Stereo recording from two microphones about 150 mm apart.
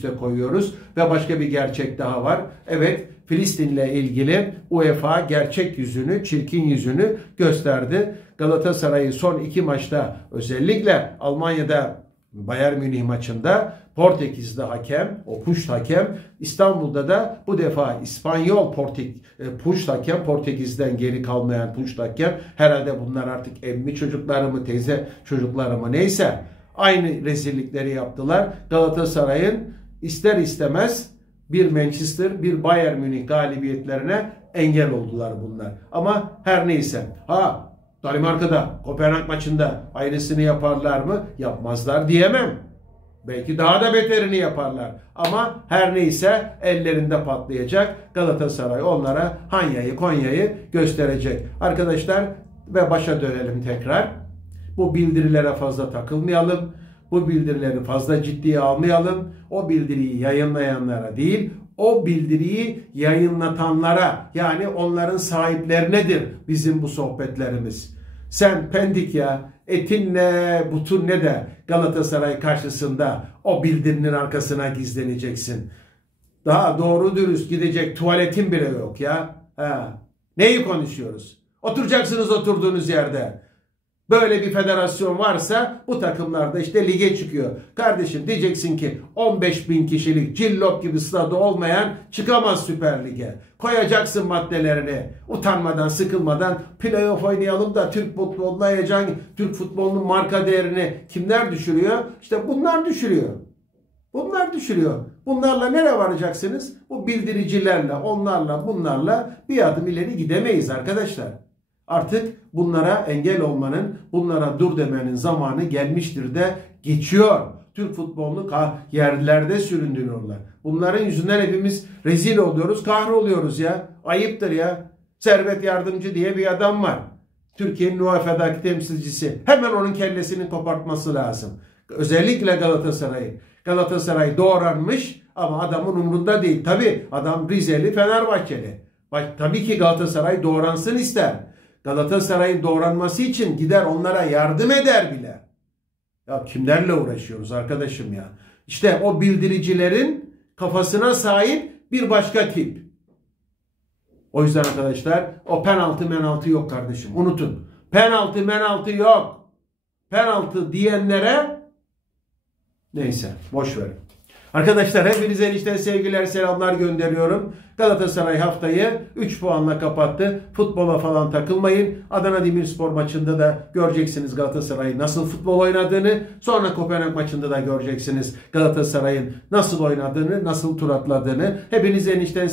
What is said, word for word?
koyuyoruz ve başka bir gerçek daha var. Evet, Filistin'le ilgili UEFA gerçek yüzünü, çirkin yüzünü gösterdi. Galatasaray'ı son iki maçta, özellikle Almanya'da Bayern Münih maçında, Portekiz'de hakem, o Puşt hakem, İstanbul'da da bu defa İspanyol Portek, Puşt hakem, Portekiz'den geri kalmayan Puşt hakem, herhalde bunlar artık emmi çocukları mı, teyze çocukları mı neyse, aynı rezillikleri yaptılar. Galatasaray'ın ister istemez bir Manchester, bir Bayern Münih galibiyetlerine engel oldular bunlar. Ama her neyse. Ha, Danimarka'da, Kopenhag maçında aynısını yaparlar mı? Yapmazlar diyemem. Belki daha da beterini yaparlar. Ama her neyse ellerinde patlayacak. Galatasaray onlara Hanya'yı, Konya'yı gösterecek. Arkadaşlar ve başa dönelim tekrar. Bu bildirilere fazla takılmayalım. Bu bildirileri fazla ciddiye almayalım. O bildiriyi yayınlayanlara değil, o bildiriyi yayınlatanlara, yani onların sahiplerinedir bizim bu sohbetlerimiz. Sen Pendik ya, etin ne, butun ne de Galatasaray karşısında o bildirinin arkasına gizleneceksin. Daha doğru dürüst gidecek tuvaletin bile yok ya. Ha. Neyi konuşuyoruz? Oturacaksınız oturduğunuz yerde. Böyle bir federasyon varsa bu takımlar da işte lige çıkıyor. Kardeşim diyeceksin ki on beş bin kişilik cillop gibi stadı olmayan çıkamaz Süper Lig'e. Koyacaksın maddelerini. Utanmadan, sıkılmadan playoff oynayalım da Türk futboluna heyecan, Türk futbolunun marka değerini kimler düşürüyor? İşte bunlar düşürüyor. Bunlar düşürüyor. Bunlarla nereye varacaksınız? Bu bildiricilerle, onlarla, bunlarla bir adım ileri gidemeyiz arkadaşlar. Artık bunlara engel olmanın, bunlara dur demenin zamanı gelmiştir de geçiyor. Türk futbolunu yerlerde süründürüyorlar. Bunların yüzünden hepimiz rezil oluyoruz, kahroluyoruz ya. Ayıptır ya. Servet Yardımcı diye bir adam var. Türkiye'nin UEFA'daki temsilcisi. Hemen onun kellesini kopartması lazım. Özellikle Galatasaray'ı. Galatasaray doğranmış ama adamın umurunda değil. Tabii adam Rizeli, Fenerbahçeli. Bak, tabii ki Galatasaray doğransın ister. Galatasaray'ın doğranması için gider onlara yardım eder bile. Ya kimlerle uğraşıyoruz arkadaşım ya? İşte o bildiricilerin kafasına sahip bir başka tip. O yüzden arkadaşlar o penaltı menaltı yok kardeşim. Unutun. Penaltı menaltı yok. Penaltı diyenlere neyse boş verin. Arkadaşlar hepinize enişten sevgiler, selamlar gönderiyorum. Galatasaray haftayı üç puanla kapattı. Futbola falan takılmayın. Adana Demirspor maçında da göreceksiniz Galatasaray'ın nasıl futbol oynadığını. Sonra Kopenhag maçında da göreceksiniz Galatasaray'ın nasıl oynadığını, nasıl tur atladığını. Hepinize enişten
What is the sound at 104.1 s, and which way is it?
Speech, 15° left (ahead or behind).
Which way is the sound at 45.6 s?
10° left (ahead or behind).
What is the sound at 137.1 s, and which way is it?
Speech, 15° left (ahead or behind).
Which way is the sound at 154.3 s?
15° left (ahead or behind).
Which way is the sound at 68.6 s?
15° left (ahead or behind).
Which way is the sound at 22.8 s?
10° left (ahead or behind).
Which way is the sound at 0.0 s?
5° left (ahead or behind).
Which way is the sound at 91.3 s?
15° left (ahead or behind).